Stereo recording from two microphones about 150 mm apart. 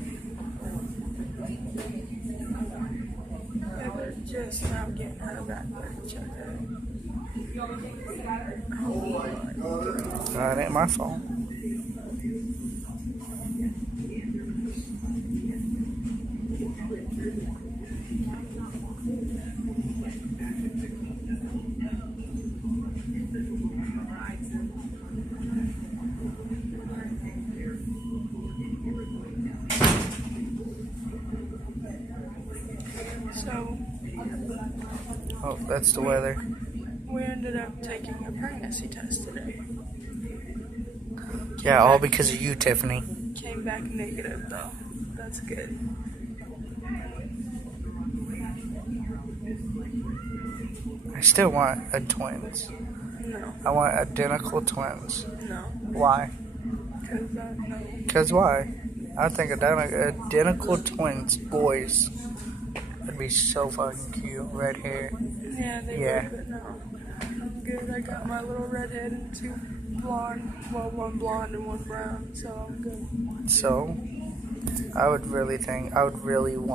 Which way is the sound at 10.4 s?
15° right (ahead or behind).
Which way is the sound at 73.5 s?
15° right (ahead or behind).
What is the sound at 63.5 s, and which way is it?
Speech, 20° right (ahead or behind).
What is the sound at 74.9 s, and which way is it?
Speech, 20° right (ahead or behind).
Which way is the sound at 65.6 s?
10° left (ahead or behind).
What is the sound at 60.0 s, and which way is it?
A woman's voice, 10° left (ahead or behind).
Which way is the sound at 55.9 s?
20° right (ahead or behind).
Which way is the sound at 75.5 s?
Centre (ahead or behind).